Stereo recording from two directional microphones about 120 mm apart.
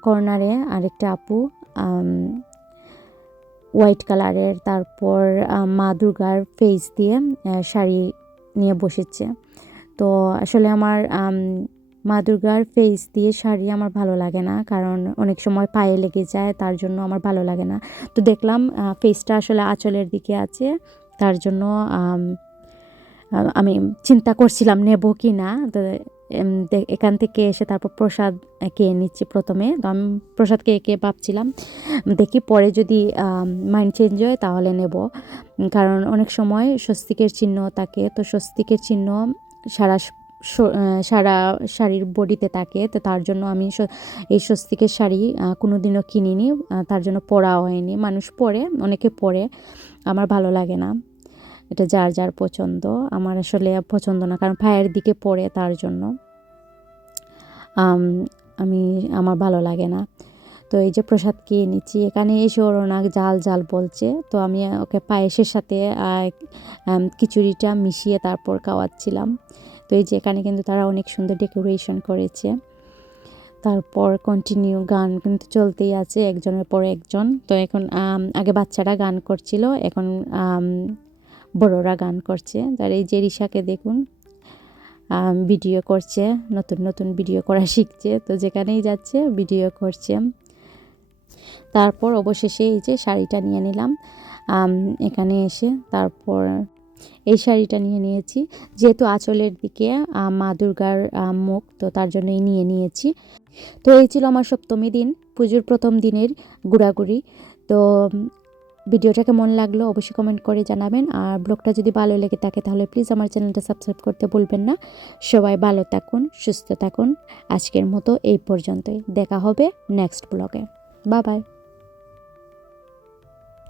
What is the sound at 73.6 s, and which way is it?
A woman's voice, 30° right (ahead or behind).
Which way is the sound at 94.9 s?
35° right (ahead or behind).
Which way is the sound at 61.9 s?
30° right (ahead or behind).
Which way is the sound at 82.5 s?
30° right (ahead or behind).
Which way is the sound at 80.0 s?
15° right (ahead or behind).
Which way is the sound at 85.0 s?
30° right (ahead or behind).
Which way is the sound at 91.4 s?
40° right (ahead or behind).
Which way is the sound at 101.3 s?
20° right (ahead or behind).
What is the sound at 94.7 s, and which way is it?
Speech, 20° right (ahead or behind).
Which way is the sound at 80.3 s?
30° right (ahead or behind).